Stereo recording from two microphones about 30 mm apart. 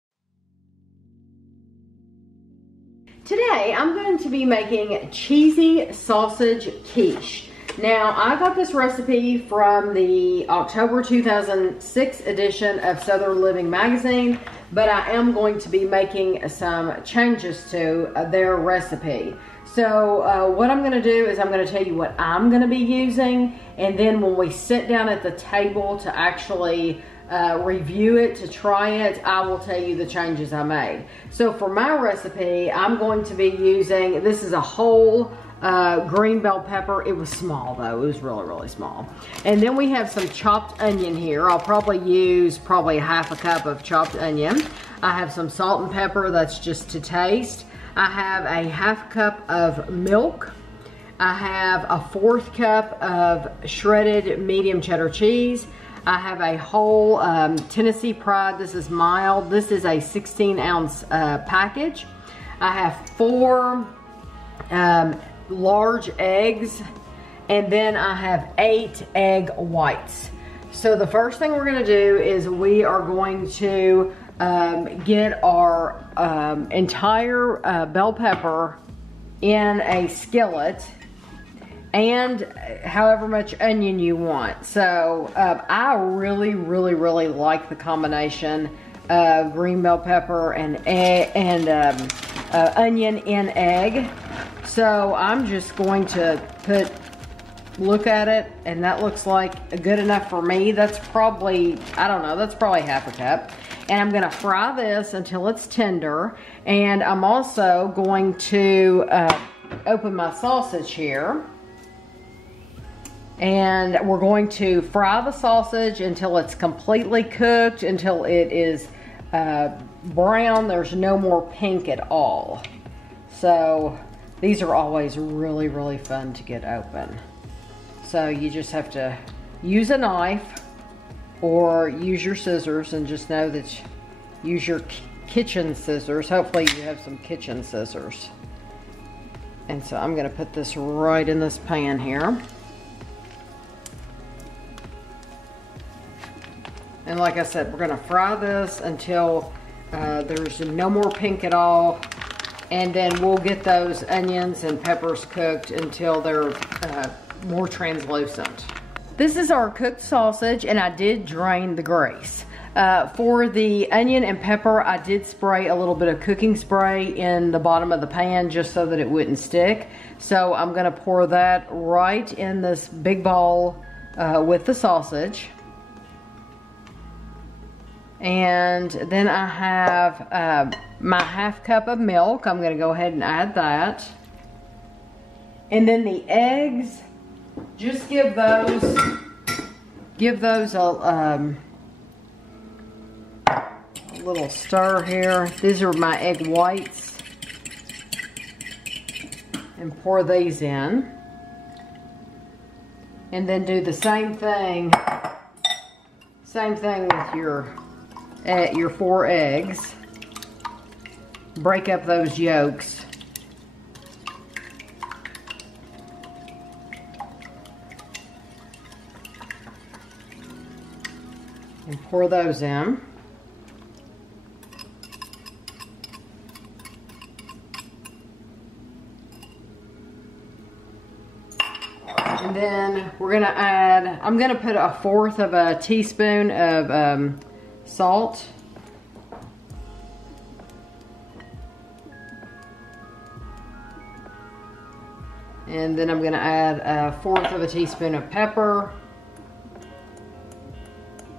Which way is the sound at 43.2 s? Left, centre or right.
Centre.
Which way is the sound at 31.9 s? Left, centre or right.
Left.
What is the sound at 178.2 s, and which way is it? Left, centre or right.
Speech, left.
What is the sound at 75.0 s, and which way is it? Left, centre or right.
Speech, left.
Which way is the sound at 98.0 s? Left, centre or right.
Left.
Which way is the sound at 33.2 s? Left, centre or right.
Left.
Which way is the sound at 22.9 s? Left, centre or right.
Left.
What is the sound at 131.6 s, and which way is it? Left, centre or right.
Speech, left.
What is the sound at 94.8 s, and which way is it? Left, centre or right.
A woman's voice, left.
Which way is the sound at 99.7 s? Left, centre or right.
Left.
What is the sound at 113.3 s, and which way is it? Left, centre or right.
A woman's voice, left.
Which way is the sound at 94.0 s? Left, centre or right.
Centre.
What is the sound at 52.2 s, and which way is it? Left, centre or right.
A woman's voice, centre.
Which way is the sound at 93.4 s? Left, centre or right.
Centre.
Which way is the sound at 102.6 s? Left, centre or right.
Left.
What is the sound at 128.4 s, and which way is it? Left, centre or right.
A woman's voice, left.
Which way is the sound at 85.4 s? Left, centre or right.
Left.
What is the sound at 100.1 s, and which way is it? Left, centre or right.
Speech, centre.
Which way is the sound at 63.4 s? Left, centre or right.
Left.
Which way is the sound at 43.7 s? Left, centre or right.
Centre.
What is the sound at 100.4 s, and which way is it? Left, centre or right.
A woman's voice, left.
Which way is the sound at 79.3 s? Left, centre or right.
Left.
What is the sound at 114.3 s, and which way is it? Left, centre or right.
Speech, left.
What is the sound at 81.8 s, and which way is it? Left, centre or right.
Speech, left.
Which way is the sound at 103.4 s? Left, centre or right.
Centre.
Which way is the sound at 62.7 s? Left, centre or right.
Left.